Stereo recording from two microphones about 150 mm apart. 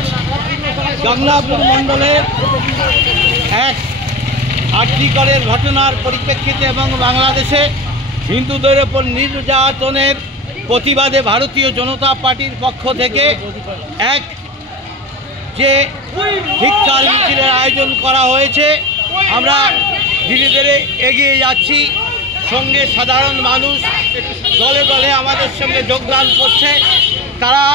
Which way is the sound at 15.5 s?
40° right (ahead or behind).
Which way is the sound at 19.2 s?
35° right (ahead or behind).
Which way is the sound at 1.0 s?
45° right (ahead or behind).